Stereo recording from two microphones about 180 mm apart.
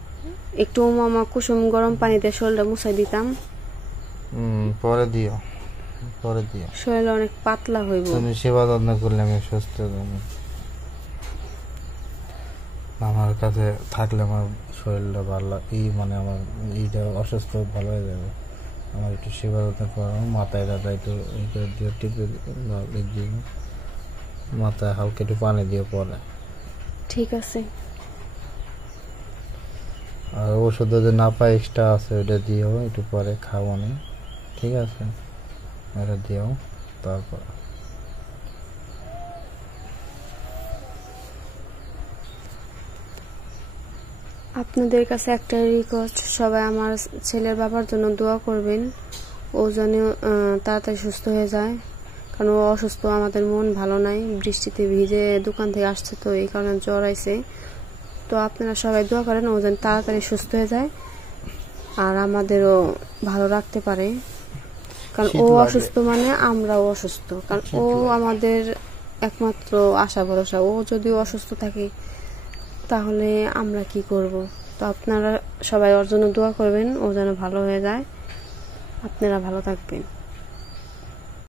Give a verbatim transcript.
একটু মামা কুসুম গরম পানিতে শরীরটা মুছাই দিতাম। হুম পরে দিও, পরে দিও। শরীর অনেক পাতলা হইব। তুমি সেবা যত্ন করলে আমি সুস্থ হব। আমার কাছে থাকলে আমার শরীরটা ভালো, এই মানে আমার এইটা অসুস্থ ভালো হয়ে যাবে। আমার একটু সেবা যত্ন করো, মাথায় দাদা একটু দিয়ে টিপে দিয়ে মাথায় হালকা একটু পানি দিয়ে পরে। ঠিক আছে। আর ওষুধ যদি না পাই এক্সট্রা আছে ওটা দিও, একটু পরে খাবো না। ঠিক আছে, এটা দিও। তারপর আপনাদের কাছে একটা রিকোয়েস্ট, সবাই আমার ছেলের বাবার জন্য দোয়া করবেন, ও যেন তাড়াতাড়ি সুস্থ হয়ে যায়। কারণ ও অসুস্থ, আমাদের মন ভালো নাই, বৃষ্টিতে ভিজে দোকান থেকে আসছে তো এই কারণে জ্বর আইছে। তো আপনারা সবাই দোয়া করেন ও যেন তাড়াতাড়ি সুস্থ হয়ে যায় আর আমাদেরও ভালো রাখতে পারে। কারণ ও অসুস্থ মানে আমরাও অসুস্থ, কারণ ও আমাদের একমাত্র আশা ভরসা। ও যদি অসুস্থ থাকে তাহলে আমরা কি করব? তো আপনারা সবাই ওর জন্য দোয়া করবেন, ও যেন ভালো হয়ে যায়। আপনারা ভালো থাকবেন।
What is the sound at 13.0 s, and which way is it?
Speech, 5° left (ahead or behind).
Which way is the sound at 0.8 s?
Centre (ahead or behind).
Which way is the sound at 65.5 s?
15° right (ahead or behind).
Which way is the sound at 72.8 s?
15° right (ahead or behind).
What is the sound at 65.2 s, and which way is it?
Speech, 5° left (ahead or behind).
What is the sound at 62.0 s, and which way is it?
Speech, 15° right (ahead or behind).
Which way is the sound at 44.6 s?
5° right (ahead or behind).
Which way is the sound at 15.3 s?
5° left (ahead or behind).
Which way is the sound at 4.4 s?
5° left (ahead or behind).